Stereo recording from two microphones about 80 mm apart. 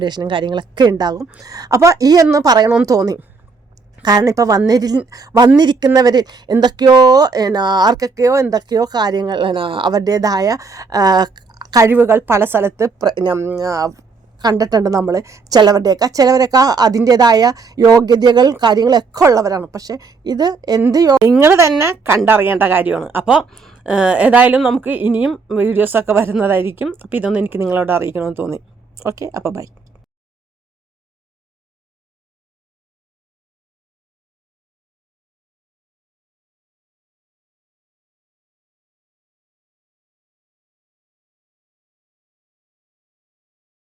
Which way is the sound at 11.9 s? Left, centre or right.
Right.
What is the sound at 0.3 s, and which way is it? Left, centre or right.
Speech, right.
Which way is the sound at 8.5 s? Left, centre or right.
Right.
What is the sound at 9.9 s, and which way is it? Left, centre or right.
Speech, right.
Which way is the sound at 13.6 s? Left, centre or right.
Right.